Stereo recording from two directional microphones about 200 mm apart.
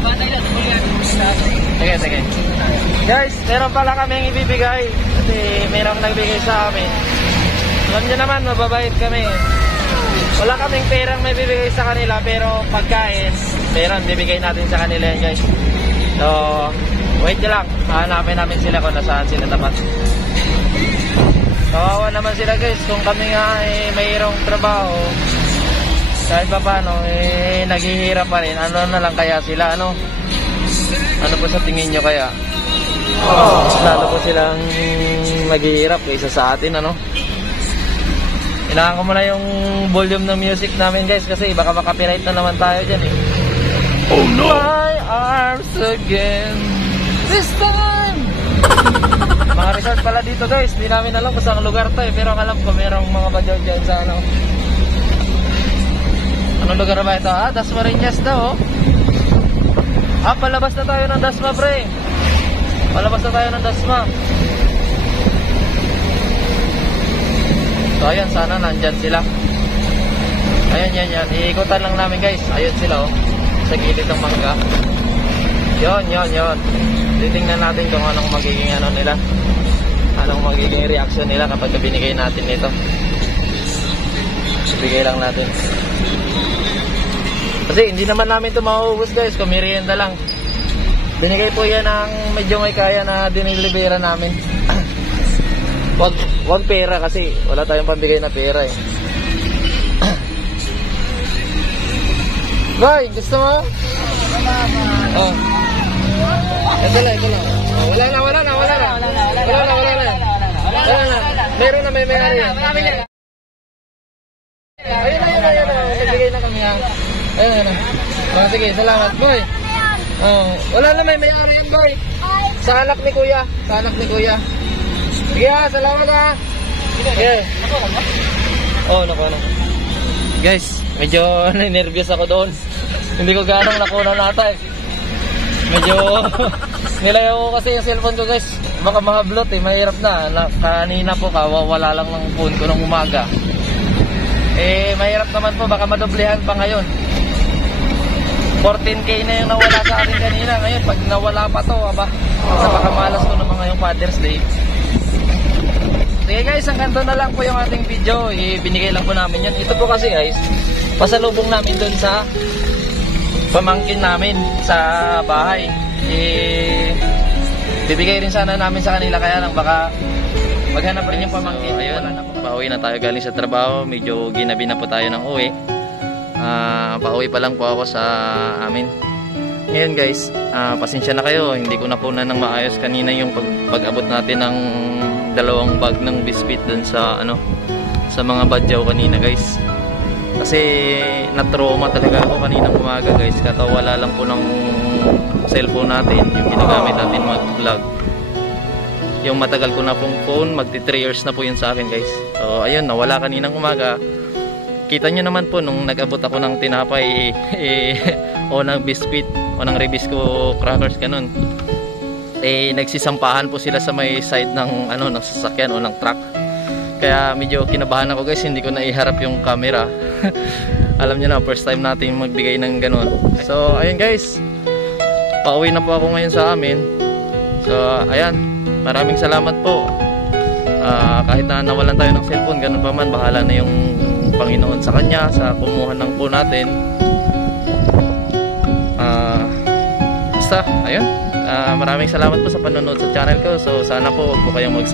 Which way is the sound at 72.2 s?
Centre (ahead or behind).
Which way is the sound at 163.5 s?
Centre (ahead or behind).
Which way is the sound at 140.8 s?
5° right (ahead or behind).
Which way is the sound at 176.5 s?
Centre (ahead or behind).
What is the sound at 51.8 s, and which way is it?
Speech, centre (ahead or behind).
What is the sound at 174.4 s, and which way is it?
Music, 5° left (ahead or behind).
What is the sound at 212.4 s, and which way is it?
A man's voice, 5° left (ahead or behind).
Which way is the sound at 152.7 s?
Centre (ahead or behind).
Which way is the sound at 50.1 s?
10° left (ahead or behind).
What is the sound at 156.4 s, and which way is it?
Music, 5° right (ahead or behind).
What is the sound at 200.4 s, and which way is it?
A man's voice, 5° left (ahead or behind).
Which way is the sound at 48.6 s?
Centre (ahead or behind).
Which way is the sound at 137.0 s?
25° right (ahead or behind).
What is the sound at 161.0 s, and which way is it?
Music, centre (ahead or behind).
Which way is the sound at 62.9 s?
Centre (ahead or behind).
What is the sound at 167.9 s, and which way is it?
Music, centre (ahead or behind).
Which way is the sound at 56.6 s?
Centre (ahead or behind).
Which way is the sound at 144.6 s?
Centre (ahead or behind).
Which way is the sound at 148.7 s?
Centre (ahead or behind).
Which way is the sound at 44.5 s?
5° left (ahead or behind).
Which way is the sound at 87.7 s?
10° right (ahead or behind).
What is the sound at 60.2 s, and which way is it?
Speech, centre (ahead or behind).